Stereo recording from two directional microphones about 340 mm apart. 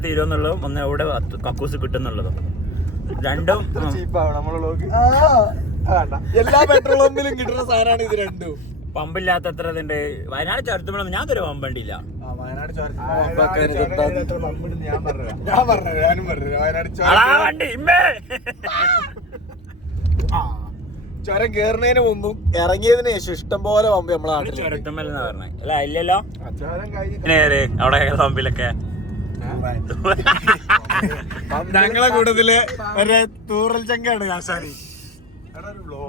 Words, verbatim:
തീരുമെന്നുള്ളതും ഒന്ന് എവിടെ കക്കൂസ് കിട്ടുന്നുള്ളതും രണ്ടും എല്ലാ പെട്രോൾ പമ്പിലും കിട്ടുന്ന സാധനമാണ് ഇത് രണ്ടും. പമ്പില്ലാത്തത്ര ഇതുണ്ട്. വയനാട് ചുരത്തുമ്പോഴൊന്നും ഞാൻ തരും പമ്പണ്ടില്ല. വയനാട് ചുരം കേറുന്നതിന് മുമ്പും ഇറങ്ങിയതിന് ശേഷം ഇഷ്ടം പോലെ പമ്പ് നമ്മളെ നാട്ടിൽ ചുരത്തുമ്പലെന്നാ പറഞ്ഞേ. അല്ല ഇല്ലല്ലോ അവിടെ പമ്പിലൊക്കെ ഞങ്ങളെ കൂട്ടത്തില് ഒരു തൂറൽ ചങ്കാണ് കാശാനി.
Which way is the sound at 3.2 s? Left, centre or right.
Centre.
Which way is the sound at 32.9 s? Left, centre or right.
Left.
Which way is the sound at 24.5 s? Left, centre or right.
Centre.